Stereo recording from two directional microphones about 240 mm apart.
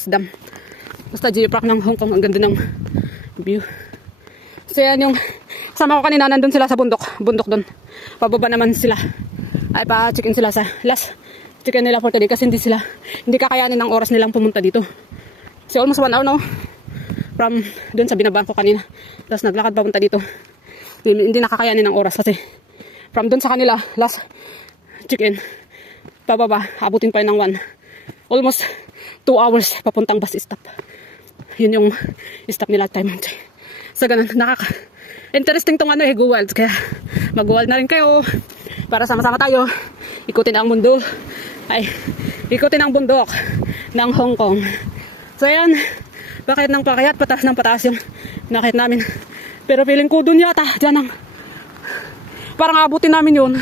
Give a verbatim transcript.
Dam. Basta Geopark ng Hong Kong. Ang ganda ng view. So yan yung kasama ko kanina, nandun sila sa bundok. Bundok dun. Pababa naman sila. Ay pa-check-in sila sa last check-in nila for today kasi hindi sila, hindi kakayanin ng oras nilang pumunta dito. So almost one hour no? From dun sa binaban ko kanina. Tapos naglakad papunta dito. Hindi, hindi nakakayanin ng oras kasi from dun sa kanila, last check-in, pababa, abutin pa rin ng one. Almost two hours papuntang bus stop. Yun yung stop nila time. So ganun, nakaka-interesting tong ano eh, Go Wild. Kaya mag-Go Wild na rin kayo para sama-sama tayo. Ikutin ang mundo. Ay, ikutin ang bundok ng Hong Kong. So ayan, bakit nang pakayat, pataas ng pataas yung nakit namin. Pero feeling ko dun yata, dyan ang parang abutin namin yun.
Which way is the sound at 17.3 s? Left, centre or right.
Left.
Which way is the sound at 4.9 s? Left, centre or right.
Left.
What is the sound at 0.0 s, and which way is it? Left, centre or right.
Speech, left.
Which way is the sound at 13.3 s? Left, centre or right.
Centre.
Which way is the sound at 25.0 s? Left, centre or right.
Left.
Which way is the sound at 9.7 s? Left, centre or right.
Centre.